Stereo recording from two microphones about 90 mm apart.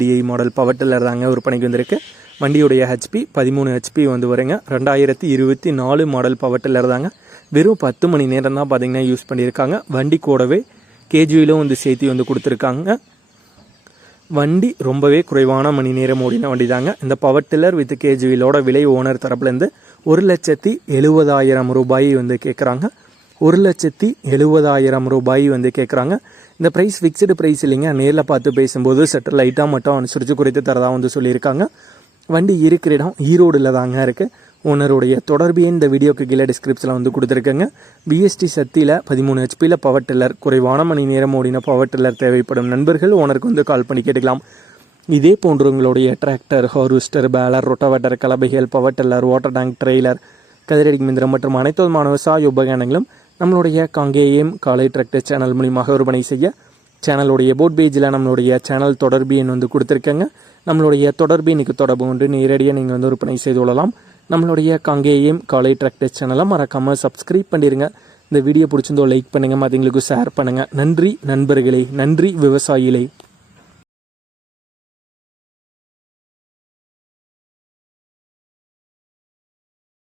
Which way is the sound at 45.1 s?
75° right (ahead or behind).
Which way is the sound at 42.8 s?
45° right (ahead or behind).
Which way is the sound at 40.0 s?
40° right (ahead or behind).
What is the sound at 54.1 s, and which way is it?
A man's voice, 60° right (ahead or behind).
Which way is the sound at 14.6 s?
25° right (ahead or behind).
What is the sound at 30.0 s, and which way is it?
Speech, 55° right (ahead or behind).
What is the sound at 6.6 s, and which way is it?
A man's voice, 35° right (ahead or behind).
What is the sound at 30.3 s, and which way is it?
Speech, 35° right (ahead or behind).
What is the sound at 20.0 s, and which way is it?
Speech, 30° right (ahead or behind).